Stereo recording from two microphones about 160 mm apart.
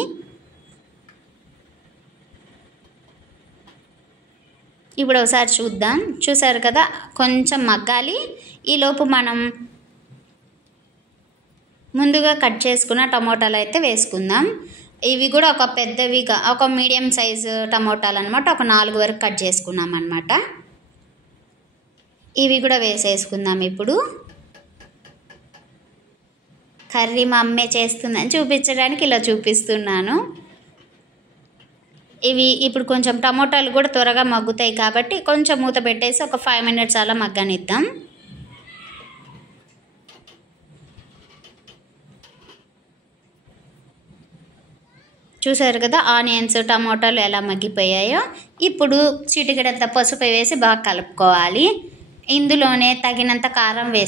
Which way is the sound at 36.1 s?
10° right (ahead or behind).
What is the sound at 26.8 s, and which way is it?
A woman's voice, 20° right (ahead or behind).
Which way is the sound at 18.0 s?
15° right (ahead or behind).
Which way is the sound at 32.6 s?
10° right (ahead or behind).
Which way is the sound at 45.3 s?
10° right (ahead or behind).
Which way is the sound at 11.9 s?
10° right (ahead or behind).